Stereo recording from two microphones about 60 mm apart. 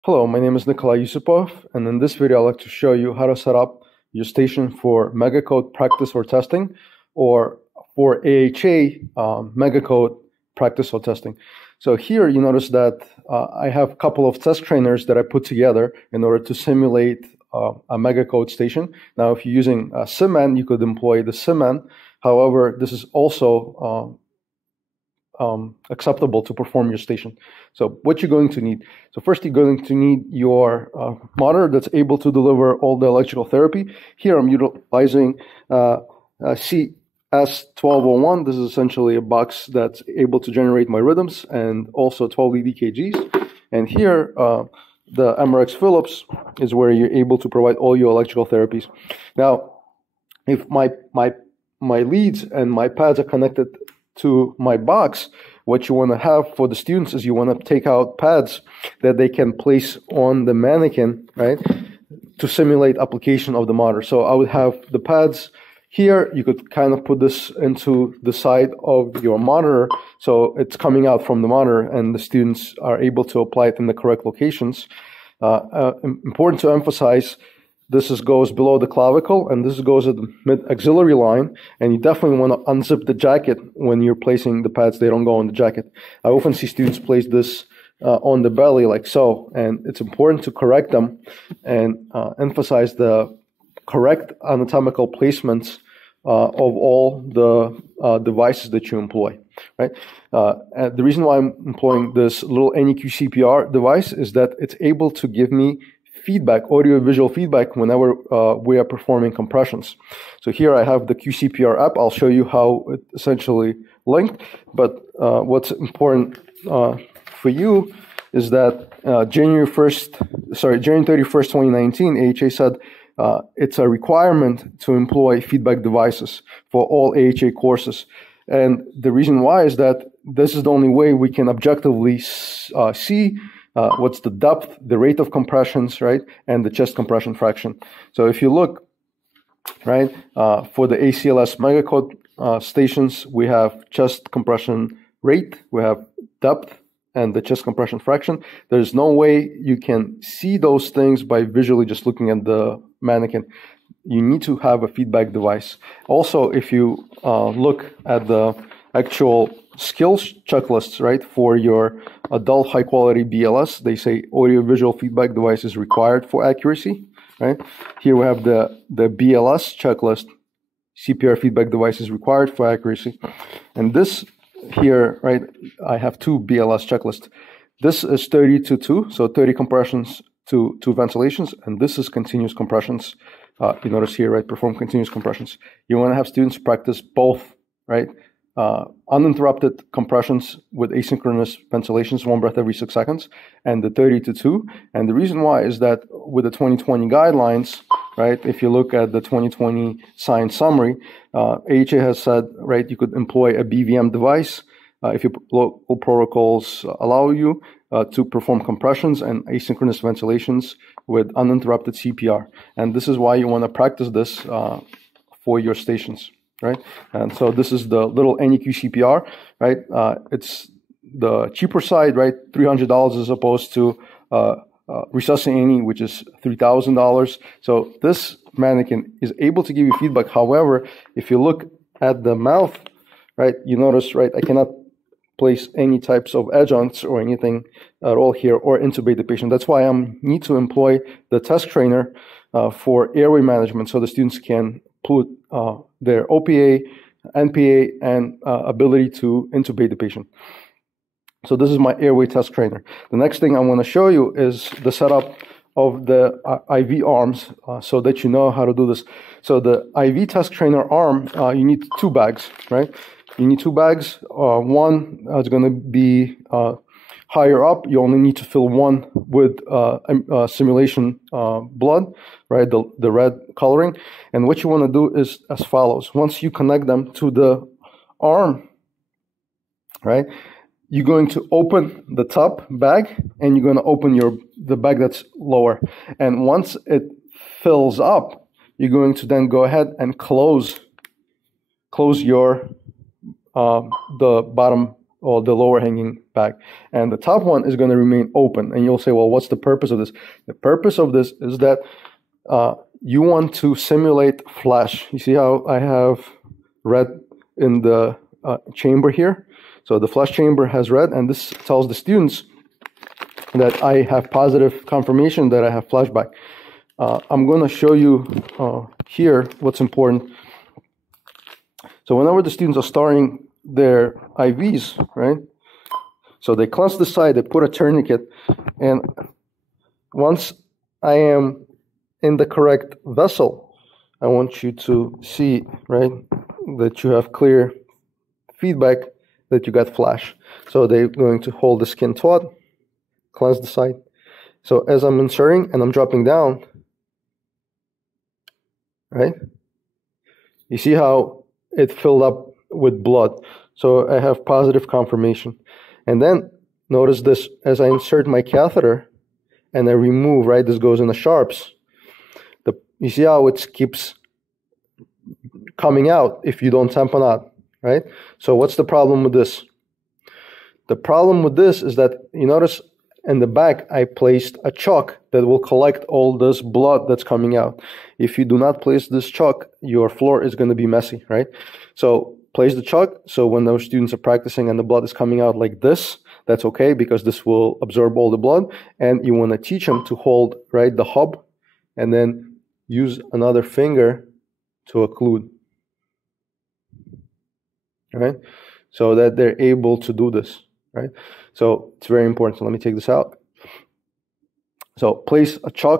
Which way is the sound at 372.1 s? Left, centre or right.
Centre.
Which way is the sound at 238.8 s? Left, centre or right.
Centre.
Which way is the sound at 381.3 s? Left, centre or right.
Centre.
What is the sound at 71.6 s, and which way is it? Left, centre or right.
Speech, centre.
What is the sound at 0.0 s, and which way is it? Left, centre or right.
Speech, centre.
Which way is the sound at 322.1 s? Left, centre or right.
Centre.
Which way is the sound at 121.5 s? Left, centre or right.
Centre.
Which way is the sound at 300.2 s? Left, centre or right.
Centre.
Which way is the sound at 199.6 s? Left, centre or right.
Centre.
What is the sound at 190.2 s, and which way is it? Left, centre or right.
Speech, centre.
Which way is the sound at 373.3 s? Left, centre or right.
Centre.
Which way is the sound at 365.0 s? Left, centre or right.
Centre.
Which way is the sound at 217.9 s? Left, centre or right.
Centre.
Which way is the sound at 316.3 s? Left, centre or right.
Centre.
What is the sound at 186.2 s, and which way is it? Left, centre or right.
Speech, centre.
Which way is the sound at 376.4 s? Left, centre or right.
Centre.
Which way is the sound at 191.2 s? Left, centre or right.
Centre.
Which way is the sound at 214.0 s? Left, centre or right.
Centre.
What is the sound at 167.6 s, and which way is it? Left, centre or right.
Speech, centre.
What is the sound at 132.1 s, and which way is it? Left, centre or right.
Speech, centre.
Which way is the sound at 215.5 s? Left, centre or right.
Centre.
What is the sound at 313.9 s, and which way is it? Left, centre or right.
Speech, centre.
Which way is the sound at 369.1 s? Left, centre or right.
Centre.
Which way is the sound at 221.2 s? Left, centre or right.
Centre.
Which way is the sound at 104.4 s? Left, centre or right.
Centre.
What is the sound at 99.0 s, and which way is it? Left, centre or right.
Speech, centre.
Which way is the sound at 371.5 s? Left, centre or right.
Centre.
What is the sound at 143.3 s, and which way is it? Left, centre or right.
Speech, centre.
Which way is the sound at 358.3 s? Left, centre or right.
Centre.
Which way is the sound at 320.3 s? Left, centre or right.
Centre.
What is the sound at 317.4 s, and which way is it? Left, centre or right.
Speech, centre.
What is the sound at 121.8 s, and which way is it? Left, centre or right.
Speech, centre.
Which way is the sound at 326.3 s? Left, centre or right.
Centre.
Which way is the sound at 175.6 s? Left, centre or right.
Centre.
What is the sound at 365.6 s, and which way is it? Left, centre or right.
A man's voice, centre.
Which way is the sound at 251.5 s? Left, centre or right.
Centre.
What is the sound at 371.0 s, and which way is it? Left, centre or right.
Speech, centre.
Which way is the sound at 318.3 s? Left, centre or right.
Left.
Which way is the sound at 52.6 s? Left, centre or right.
Right.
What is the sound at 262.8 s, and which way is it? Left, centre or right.
Speech, centre.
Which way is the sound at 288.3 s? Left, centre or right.
Centre.